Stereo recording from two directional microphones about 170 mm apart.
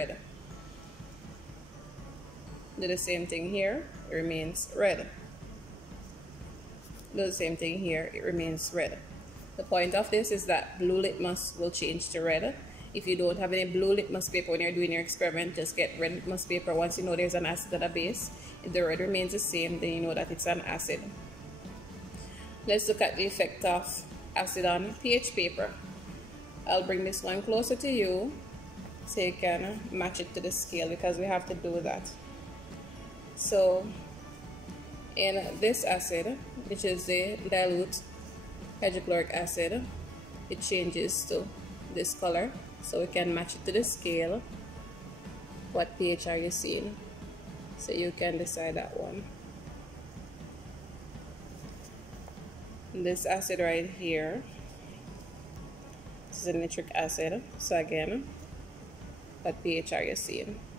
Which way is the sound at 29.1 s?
15° left (ahead or behind).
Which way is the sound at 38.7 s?
20° left (ahead or behind).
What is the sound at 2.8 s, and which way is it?
Speech, 10° left (ahead or behind).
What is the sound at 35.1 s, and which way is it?
A woman's voice, 15° left (ahead or behind).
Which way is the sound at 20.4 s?
10° left (ahead or behind).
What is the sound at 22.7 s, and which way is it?
A woman's voice, 10° left (ahead or behind).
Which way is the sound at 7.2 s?
10° left (ahead or behind).